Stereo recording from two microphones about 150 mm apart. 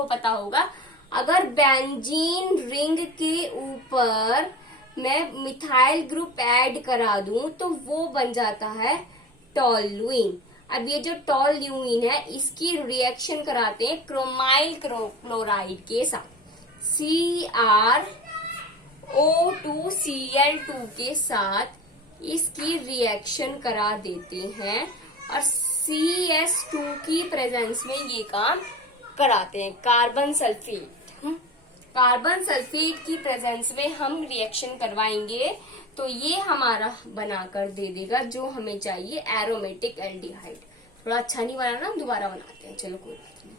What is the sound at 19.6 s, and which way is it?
A woman's voice, 70° left (ahead or behind).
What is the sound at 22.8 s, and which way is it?
A woman's voice, 25° left (ahead or behind).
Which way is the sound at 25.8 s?
25° left (ahead or behind).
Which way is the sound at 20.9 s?
30° left (ahead or behind).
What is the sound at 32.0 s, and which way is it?
A woman's voice, 30° left (ahead or behind).